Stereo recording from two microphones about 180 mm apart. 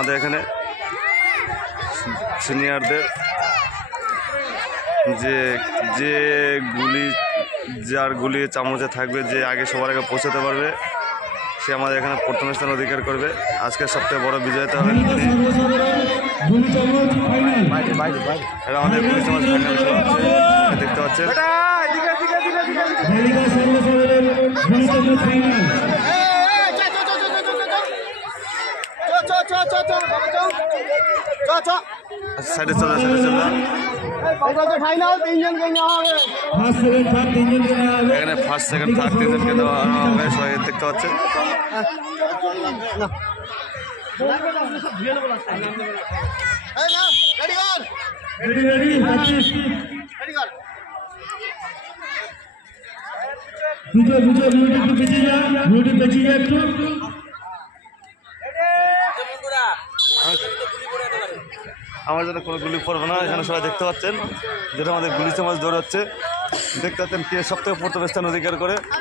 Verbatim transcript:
আমাদের এখানে সিনিয়রদের যে যে গুলি যার গুলি চামচে থাকবে, যে আগে সবার আগে পৌঁছাতে পারবে, সে আমাদের এখানে প্রথম স্থান অধিকার করবে। আজকের সবথেকে বড় বিজয়তা হবেন তিনি। এটা আমাদের গুলি চামচ ফাইনাল খেলা হচ্ছে, দেখতে পাচ্ছেন। সাইডে চলে সাইডে চলে এখানে ফার্স্ট সেকেন্ড থার্ড তিনজনকে দেওয়া হবে, সবাই দেখতে পাচ্ছেন। আমার জন্য কোনো গুলি পড়বে না, এখানে সবাই দেখতে পাচ্ছেন যেটা আমাদের গুলি চামচ দৌড় হচ্ছে। দেখতে পাচ্ছেন কে সব থেকে প্রথম স্থান অধিকার করে।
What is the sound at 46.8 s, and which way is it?
Fire alarm, 30° left (ahead or behind).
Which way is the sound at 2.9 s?
25° left (ahead or behind).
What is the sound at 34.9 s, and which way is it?
A man's voice, 20° left (ahead or behind).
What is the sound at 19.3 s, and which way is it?
A man's voice, 40° left (ahead or behind).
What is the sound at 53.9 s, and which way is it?
A man's voice, 45° left (ahead or behind).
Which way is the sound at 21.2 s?
5° right (ahead or behind).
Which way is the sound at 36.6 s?
40° left (ahead or behind).